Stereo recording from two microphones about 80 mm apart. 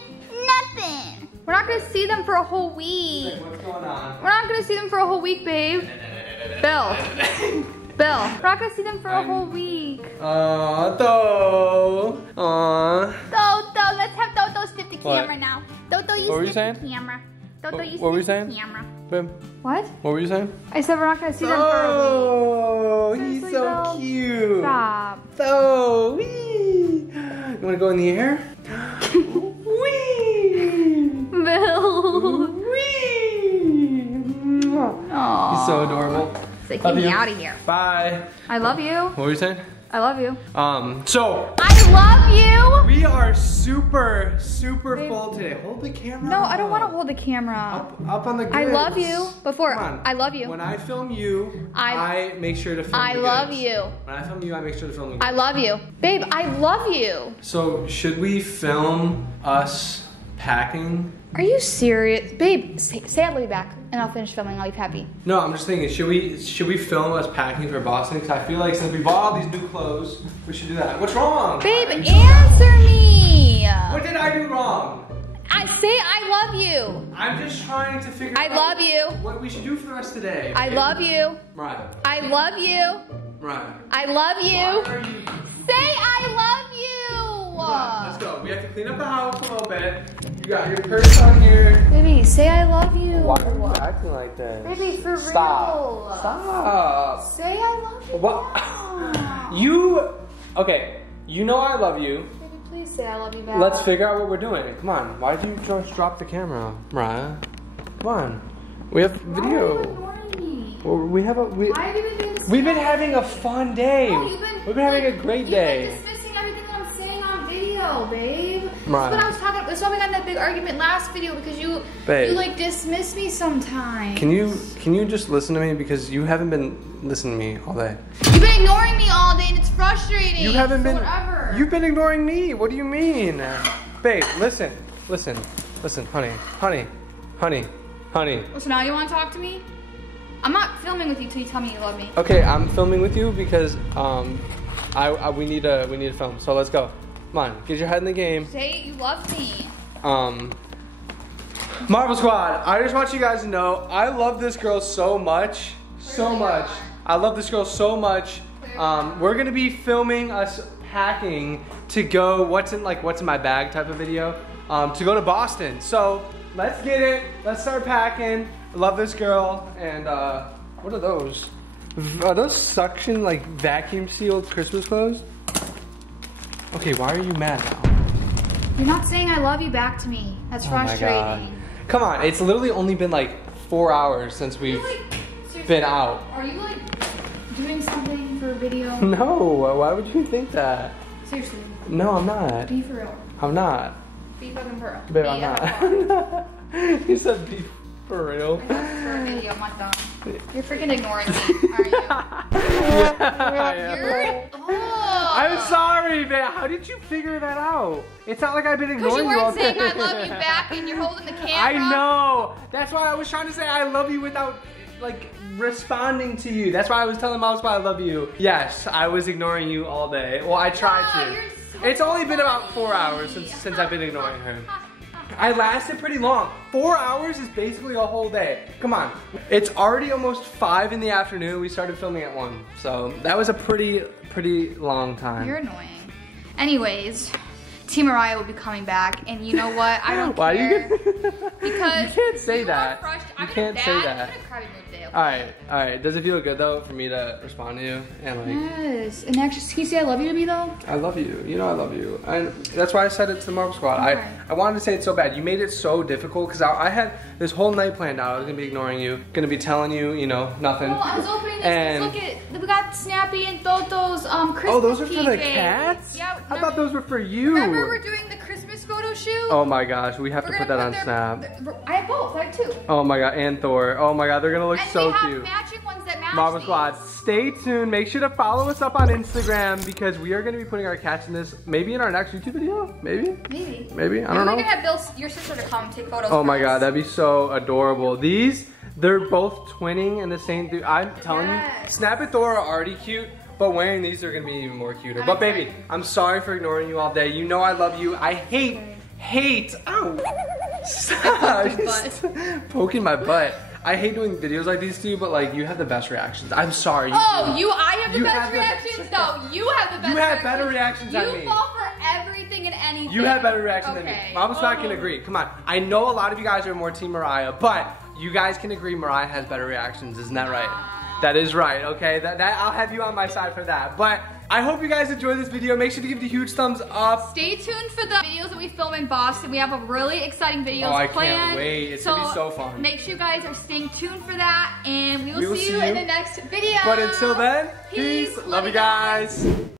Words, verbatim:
Nothing. We're not gonna see them for a whole week. Like, what's going on? We're not gonna see them for a whole week, babe. Bill. Bill. We're not gonna see them for I'm... a whole week. Aw, Toto. Aw. Toto, let's have Toto sniff the camera what? now. Toto, you what sniff the camera. Toto, what, you what were you saying? Camera. Babe. What? What were you saying? I said we're not gonna see them oh, for a week. Oh, he's so Bill. cute. Stop. So, wee. You wanna go in the air? Wee. Bill. Wee. Aww. He's so adorable. So get me out of here. Bye. I love you. What were you saying? I love you. Um, so. I love you. We are super, super Babe. full today. Hold the camera. No, I don't want to hold the camera. Up, up on the grids. I love you. Before, I love you. When I film you, I, I make sure to film I the love goods. you. When I film you, I make sure to film the goods. I love you. Babe, I love you. So, should we film us packing? Are you serious? Babe, say, say I'll be back and I'll finish filming. I'll be happy. No, I'm just thinking, should we should we film us packing for Boston? Because I feel like since we bought all these new clothes, we should do that. What's wrong? Babe, answer me. What did I do wrong? I say I love you. I'm just trying to figure I out love you. what we should do for the rest of the day. I babe. love you. Right. I love you. Right. I love you. Why are you? Say I love you. Come on, let's go. We have to clean up the house a little bit. You got your purse on here. Baby, say I love you. Why are you acting like that? Baby, for Stop. real. Stop. Say I love you. What? You, okay, you know I love you. Baby, please say I love you back. Let's figure out what we're doing. Come on, why did you just drop the camera, Mariah? Come on, we have video. Why are you ignoring me? Well, we have a, we, why have you been doing this? We've been having a fun day. No, you've been, We've been like, having a great day. Babe. Right. That's what I was talking about. That's why we got in that big argument last video because you babe. you like dismiss me sometimes. Can you can you just listen to me because you haven't been listening to me all day. You've been ignoring me all day and it's frustrating. You haven't so been whatever. You've been ignoring me. What do you mean? Babe, listen. Listen. Listen, honey. Honey. Honey. Honey. So now you want to talk to me? I'm not filming with you till you tell me you love me. Okay, I'm filming with you because um I, I we need a we need to film. So let's go. Come on, get your head in the game. Say you love me. Um, Marble Squad, I just want you guys to know, I love this girl so much. So much. I love this girl so much. Um, we're gonna be filming us packing to go, what's in like, what's in my bag type of video, um, to go to Boston. So, let's get it. Let's start packing. I love this girl. And uh, what are those? Are those suction, like vacuum sealed Christmas clothes? Okay, why are you mad now? You're not saying I love you back to me. That's oh frustrating. Come on, it's literally only been like four hours since we've like, been out. Are you like doing something for a video? No, why would you think that? Seriously. No, I'm not. Be for real. I'm not. Be fucking for real. Babe, be I'm not. You said be for real. I guess for a video, I'm not done. You're freaking ignoring me, are you? Yeah, You're, oh. I'm sorry, man. How did you figure that out? It's not like I've been ignoring you all day. Because you weren't saying I love you back and you're holding the camera. I know. That's why I was trying to say I love you without, like, responding to you. That's why I was telling Mouse I love you. Yes, I was ignoring you all day. Well, I tried oh, to. You're so it's only been about four hours since, since I've been ignoring her. I lasted pretty long. Four hours is basically a whole day. Come on. It's already almost five in the afternoon. We started filming at one. So that was a pretty, pretty long time. You're annoying. Anyways, Team Mariah will be coming back. And you know what? I don't Why care. Why you gonna... Because you can't say you that. You can't bad, say that. I'm in a crabby mood today, okay? Alright, alright. Does it feel good though for me to respond to you? And like, yes. And actually, can you say I love you to me though? I love you. You know I love you. And that's why I said it to the Marble Squad. Okay. I, I wanted to say it so bad. You made it so difficult because I, I had this whole night planned out. I was gonna be ignoring you, gonna be telling you, you know, nothing. Well, I was opening this. And look at, we got Snappy and Toto's um Christmas Oh, those are for the cats? Yeah. I thought those were for you. Remember we're doing the Christmas photo shoot? Oh my gosh, we have we're to put that put on their, Snap. I have both. I have two. Oh my god, and Thor. Oh my god, they're gonna look and so cute. Matching ones that match Marble Squad, stay tuned. Make sure to follow us up on Instagram because we are gonna be putting our cats in this. Maybe in our next YouTube video. Maybe. Maybe. Maybe. I don't know. We're gonna have Bill, your sister, to come take photos. Oh my god, that'd be so adorable. These, they're both twinning in the same. Th I'm telling yes. you, Snap and Thor are already cute. But wearing these are gonna be even more cuter. I'm but baby, excited. I'm sorry for ignoring you all day. You know I love you. I hate, hate, ow. Stop. Poking my butt. I hate doing videos like these to you, but like you have the best reactions. I'm sorry. You oh, do. you, I have the you best have reactions? The, no, you have the best You have better reactions than me. You fall for everything and anything. You have better reactions okay. than me. Mama Scott oh. can agree. Come on. I know a lot of you guys are more Team Mariah, but you guys can agree Mariah has better reactions. Isn't that right? Uh, That is right, okay? That, that I'll have you on my side for that. But I hope you guys enjoyed this video. Make sure to give it a huge thumbs up. Stay tuned for the videos that we film in Boston. We have a really exciting videos oh, I planned. can't wait. It's so gonna be so fun. Make sure you guys are staying tuned for that. And we will, we will see, see you in the next video. But until then, peace. peace. Love, Love you guys. guys.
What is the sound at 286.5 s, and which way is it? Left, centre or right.
Speech, centre.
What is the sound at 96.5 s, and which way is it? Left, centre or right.
Speech, right.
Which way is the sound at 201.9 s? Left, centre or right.
Centre.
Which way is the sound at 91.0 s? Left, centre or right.
Centre.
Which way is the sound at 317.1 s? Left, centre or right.
Centre.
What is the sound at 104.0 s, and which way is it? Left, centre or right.
Speech, right.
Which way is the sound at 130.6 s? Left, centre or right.
Centre.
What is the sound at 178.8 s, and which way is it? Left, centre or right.
A woman's voice, left.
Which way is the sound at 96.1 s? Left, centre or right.
Right.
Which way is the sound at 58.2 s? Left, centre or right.
Centre.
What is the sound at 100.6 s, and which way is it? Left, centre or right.
Speech, right.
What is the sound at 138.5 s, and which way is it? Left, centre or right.
A woman's voice, left.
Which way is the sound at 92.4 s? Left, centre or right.
Centre.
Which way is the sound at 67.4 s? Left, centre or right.
Centre.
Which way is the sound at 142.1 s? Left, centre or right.
Centre.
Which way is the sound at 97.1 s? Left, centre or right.
Right.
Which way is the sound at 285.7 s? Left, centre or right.
Centre.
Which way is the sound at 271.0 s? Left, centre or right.
Centre.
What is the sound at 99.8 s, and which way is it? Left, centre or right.
Speech, right.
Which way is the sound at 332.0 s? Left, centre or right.
Right.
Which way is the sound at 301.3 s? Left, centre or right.
Centre.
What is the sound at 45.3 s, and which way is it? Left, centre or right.
A woman's voice, centre.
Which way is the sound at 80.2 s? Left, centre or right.
Right.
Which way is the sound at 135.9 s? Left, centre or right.
Centre.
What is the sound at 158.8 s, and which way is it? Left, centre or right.
Speech, centre.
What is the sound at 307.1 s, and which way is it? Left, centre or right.
A woman's voice, centre.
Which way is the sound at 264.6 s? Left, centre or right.
Right.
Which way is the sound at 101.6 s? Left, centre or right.
Right.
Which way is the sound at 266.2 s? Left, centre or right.
Centre.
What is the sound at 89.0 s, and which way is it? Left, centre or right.
Speech, centre.